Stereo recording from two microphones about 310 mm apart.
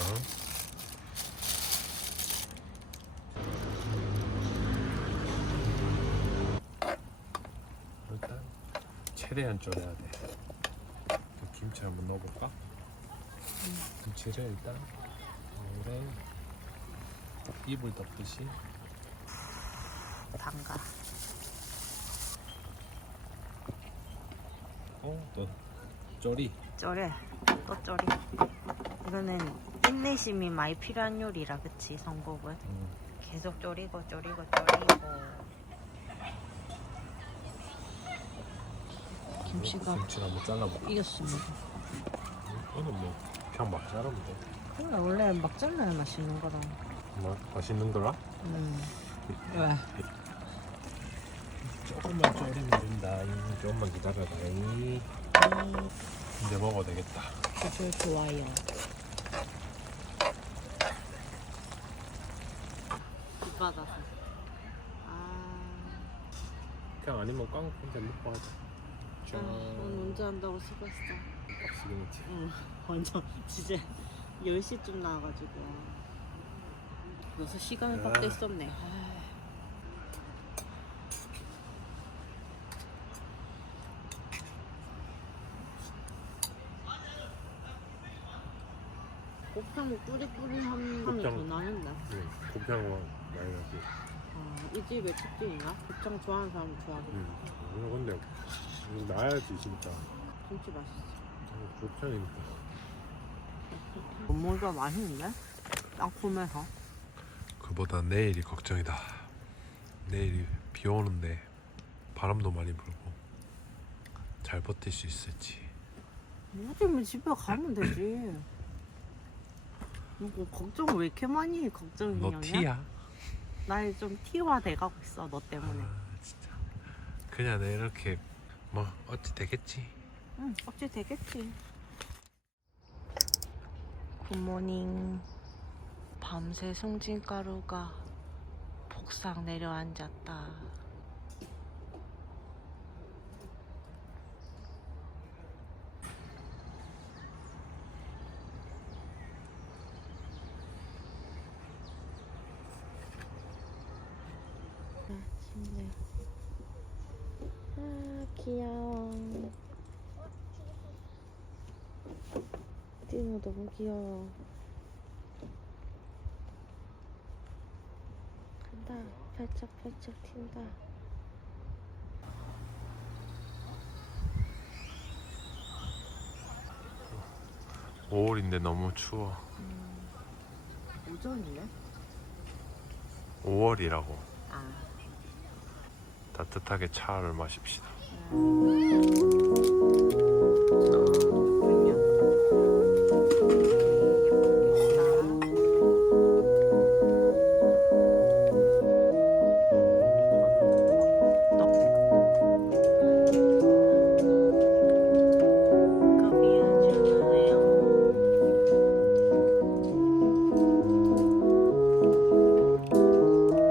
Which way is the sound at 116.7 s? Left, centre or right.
Centre.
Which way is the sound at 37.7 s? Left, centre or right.
Centre.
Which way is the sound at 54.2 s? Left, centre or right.
Centre.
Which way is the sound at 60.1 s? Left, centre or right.
Centre.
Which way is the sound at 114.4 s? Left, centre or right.
Centre.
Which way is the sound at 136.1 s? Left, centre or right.
Centre.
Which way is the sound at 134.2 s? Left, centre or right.
Centre.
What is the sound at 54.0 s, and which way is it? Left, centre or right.
Speech, right.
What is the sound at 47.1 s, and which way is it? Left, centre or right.
Speech, centre.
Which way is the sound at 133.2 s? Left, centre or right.
Centre.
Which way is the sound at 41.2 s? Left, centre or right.
Centre.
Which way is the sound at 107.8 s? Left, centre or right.
Centre.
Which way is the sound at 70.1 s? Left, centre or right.
Centre.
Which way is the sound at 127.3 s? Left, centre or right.
Centre.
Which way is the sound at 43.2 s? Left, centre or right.
Centre.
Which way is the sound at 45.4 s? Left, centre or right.
Centre.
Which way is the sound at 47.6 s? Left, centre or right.
Centre.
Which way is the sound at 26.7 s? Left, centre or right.
Centre.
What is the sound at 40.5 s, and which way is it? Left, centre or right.
Speech, right.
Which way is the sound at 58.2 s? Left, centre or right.
Centre.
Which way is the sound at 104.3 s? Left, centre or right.
Centre.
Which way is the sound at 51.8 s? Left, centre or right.
Centre.